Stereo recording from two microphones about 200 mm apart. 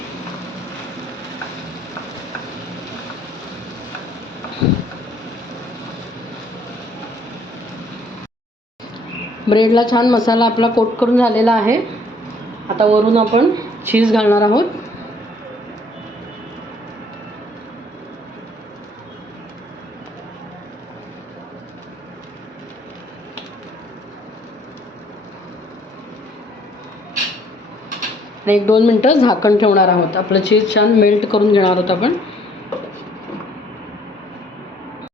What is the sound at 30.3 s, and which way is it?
Speech, 65° left (ahead or behind).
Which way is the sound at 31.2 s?
25° left (ahead or behind).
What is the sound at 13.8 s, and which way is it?
A woman's voice, 5° right (ahead or behind).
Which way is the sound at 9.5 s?
20° left (ahead or behind).